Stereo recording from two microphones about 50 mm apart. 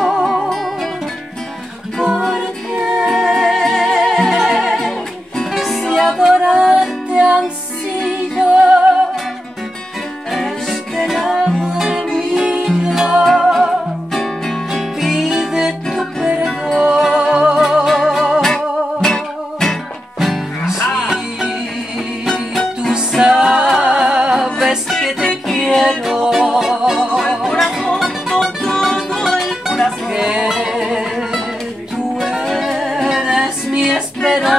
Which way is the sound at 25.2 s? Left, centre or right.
Centre.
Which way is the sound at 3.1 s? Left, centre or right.
Centre.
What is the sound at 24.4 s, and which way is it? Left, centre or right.
Music, centre.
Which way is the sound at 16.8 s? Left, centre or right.
Centre.